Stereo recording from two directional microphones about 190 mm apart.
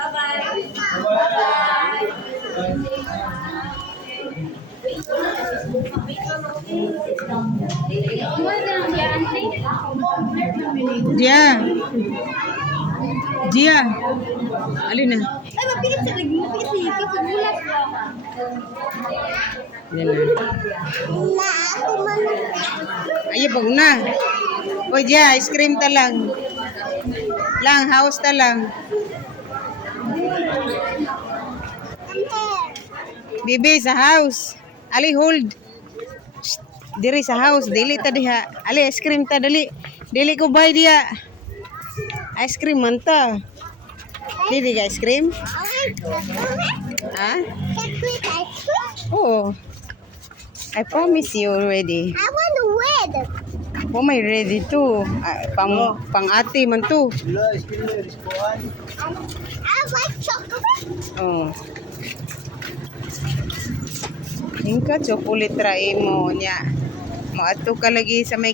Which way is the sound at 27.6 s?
55° left (ahead or behind).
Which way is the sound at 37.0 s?
35° left (ahead or behind).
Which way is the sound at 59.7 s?
30° right (ahead or behind).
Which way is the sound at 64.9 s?
45° left (ahead or behind).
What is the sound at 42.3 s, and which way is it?
Speech, 45° left (ahead or behind).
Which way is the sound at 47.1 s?
65° left (ahead or behind).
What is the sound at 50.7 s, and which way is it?
Speech, 40° left (ahead or behind).